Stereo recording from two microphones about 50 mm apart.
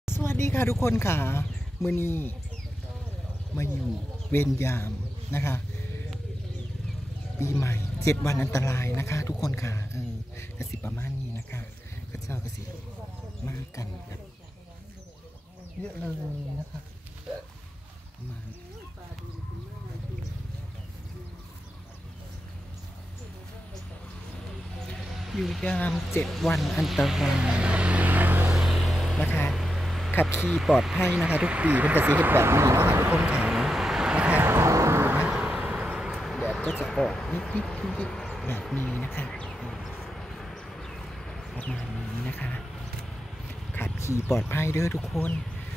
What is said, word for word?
สวัสดีค่ะทุกคนค่ะมื้อนี้มาอยู่เวรยามนะคะปีใหม่เจ็ดวันอันตรายนะคะทุกคนค่ะเออกระสิบประมาณนี้นะคะกระเจ้ากระสิบมากกันแบบเยอะเลยนะคะมาอยู่ยามเจ็ดวันอันตรายนะคะขับขี่ปลอดภัยนะคะทุกปีเป็นกระสีเห็ดแบบนี้นะคะทุกคนค่ะนะคะนะแดดก็จะออกนิดนิดนิดแบบนี้นะคะประมาณนี้นะคะขับขี่ปลอดภัยเด้อทุกคน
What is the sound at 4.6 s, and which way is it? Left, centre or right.
Speech, left.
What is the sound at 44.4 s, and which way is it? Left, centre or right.
Speech, left.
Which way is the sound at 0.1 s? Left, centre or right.
Left.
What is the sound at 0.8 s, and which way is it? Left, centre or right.
Speech, left.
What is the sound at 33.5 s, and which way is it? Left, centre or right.
Vehicle, centre.